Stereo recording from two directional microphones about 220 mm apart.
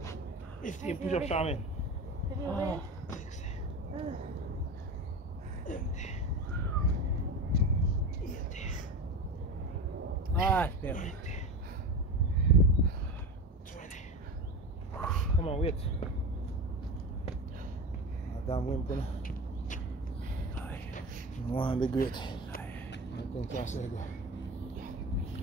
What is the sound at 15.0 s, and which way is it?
Dog, 10° left (ahead or behind).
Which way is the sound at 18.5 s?
30° left (ahead or behind).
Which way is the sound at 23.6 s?
35° left (ahead or behind).